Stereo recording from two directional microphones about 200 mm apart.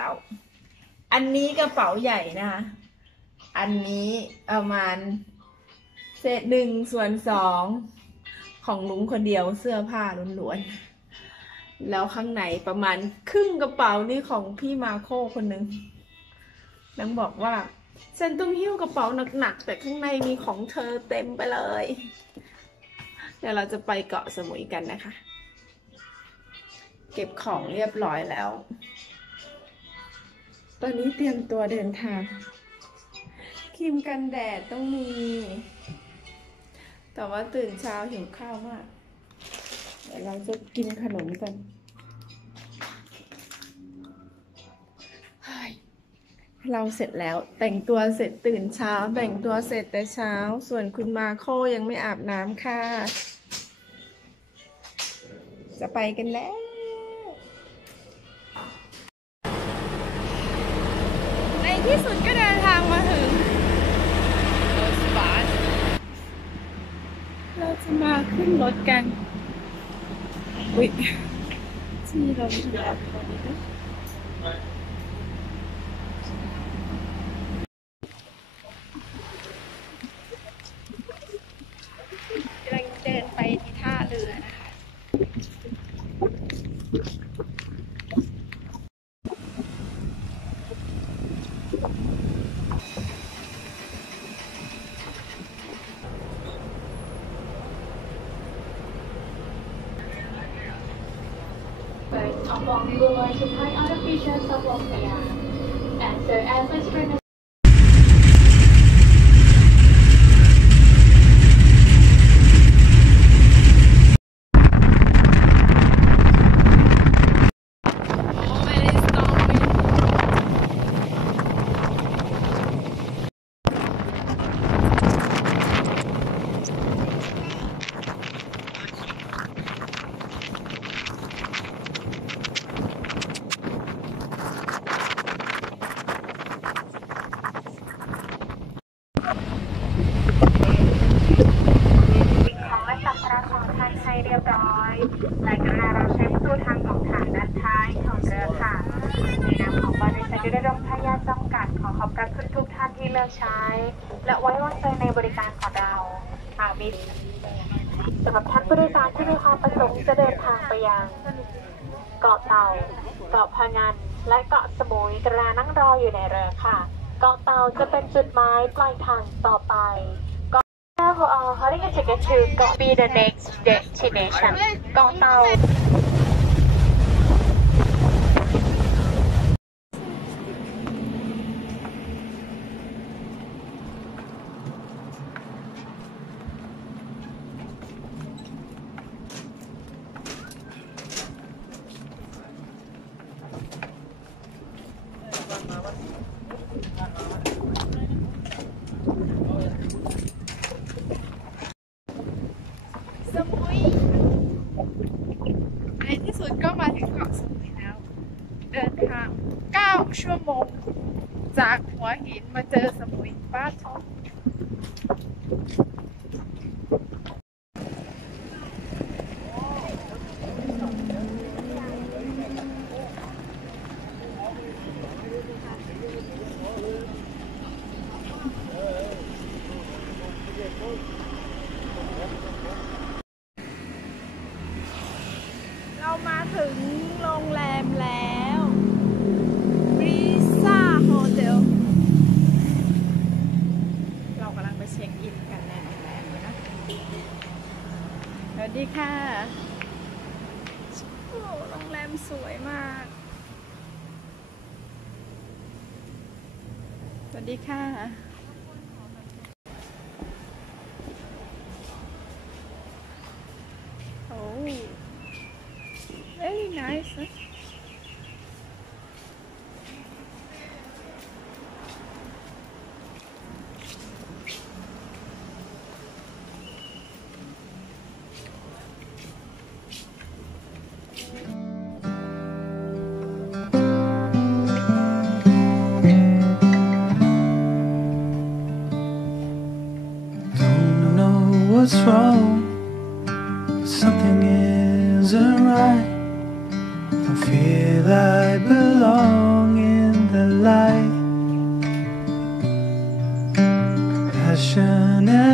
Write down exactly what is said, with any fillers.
เป๋าอันนี้กระเป๋าใหญ่นะคะอันนี้ประมาณเศษหนึ่งส่วนสองของลุงคนเดียวเสื้อผ้าล้วนๆแล้วข้างในประมาณครึ่งกระเป๋านี่ของพี่มาโคคนหนึ่งนางบอกว่าฉันต้องหิ้วกระเป๋าหนักๆแต่ข้างในมีของเธอเต็มไปเลยเดี๋ยวเราจะไปเกาะสมุยกันนะคะเก็บของเรียบร้อยแล้วตอนนี้เตรียมตัวเดินทางครีมกันแดดต้องมีแต่ว่าตื่นเช้าหิวข้าวมากเดี๋ยวเราจะกินขนมกันเราเสร็จแล้วแต่งตัวเสร็จตื่นเช้าแต่งตัวเสร็จแต่เช้าส่วนคุณมาโคยังไม่อาบน้ำค่ะจะไปกันแล้วในที่สุดก็เดินทางมาถึงรถบัสเราจะมาขึ้นรถกันอุ๊ยที่เราถึงแล้วเดินไปที่ท่าเรือนะคะAlong the line to Thai artificial software and so as a stringและกระเราใช้ตู้ทางออกทางด้านท้ายของเรือค่ะในนามของบริษัทยุทธดมทายาทจำกัดขอขอบพระคุณทุกท่านที่เลือกใช้และไว้วางใจในบริการของเราหากมีสำหรับท่านผู้โดยสารที่มีความประสงค์จะเดินทางไปยัง เกาะเต่าเกาะพะงันและเกาะสมุยกรุณานั่งรออยู่ในเรือค่ะเกาะเต่าจะเป็นจุดหมายปลายทางต่อไปเกาะเต่า who are holding a ticket to be the next destination เกาะเต่าสมุยในที่สุดก็มาถึงเกาะสมุยแล้วเดินทางเก้าชั่วโมงจากหัวหินมาเจอสมุยป้าท้องเรามาถึงโรงแรมแล้วบริซ่าโฮเทลเรากำลังไปเช็คอินกันในโรงแรมเลยนะสวัสดีค่ะโอ้โรงแรมสวยมากสวัสดีค่ะโอ้very nice นะDon't know what's wrong, something isn't right. I feel I belong in the light. Passionate.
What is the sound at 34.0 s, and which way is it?
A woman's voice, centre (ahead or behind).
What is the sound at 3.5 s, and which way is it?
A woman's voice, 15° right (ahead or behind).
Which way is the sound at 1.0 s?
15° right (ahead or behind).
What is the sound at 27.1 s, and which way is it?
A woman's voice, centre (ahead or behind).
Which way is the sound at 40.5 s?
20° right (ahead or behind).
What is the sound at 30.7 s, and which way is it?
A woman's voice, centre (ahead or behind).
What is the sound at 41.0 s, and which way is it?
Speech, 10° right (ahead or behind).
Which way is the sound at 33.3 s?
Centre (ahead or behind).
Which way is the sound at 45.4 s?
Centre (ahead or behind).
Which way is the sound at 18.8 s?
5° right (ahead or behind).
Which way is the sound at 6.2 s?
10° right (ahead or behind).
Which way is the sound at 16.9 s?
10° right (ahead or behind).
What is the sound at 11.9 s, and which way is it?
A woman's voice, 5° right (ahead or behind).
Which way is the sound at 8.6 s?
10° right (ahead or behind).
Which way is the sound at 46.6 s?
Centre (ahead or behind).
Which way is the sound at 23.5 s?
5° right (ahead or behind).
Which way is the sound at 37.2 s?
Centre (ahead or behind).